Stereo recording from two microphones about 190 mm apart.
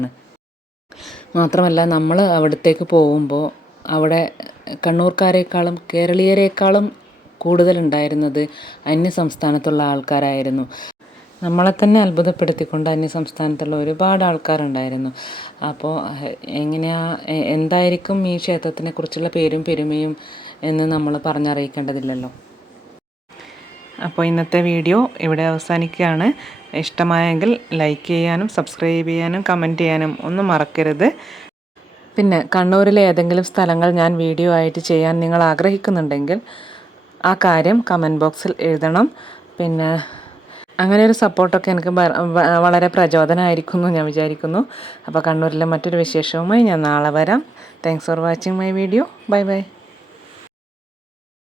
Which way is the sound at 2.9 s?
25° left (ahead or behind).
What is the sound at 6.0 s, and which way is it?
Speech, 55° left (ahead or behind).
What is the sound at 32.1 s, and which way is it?
A woman's voice, 20° left (ahead or behind).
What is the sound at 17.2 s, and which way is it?
Speech, 20° left (ahead or behind).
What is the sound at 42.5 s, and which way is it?
Speech, 5° left (ahead or behind).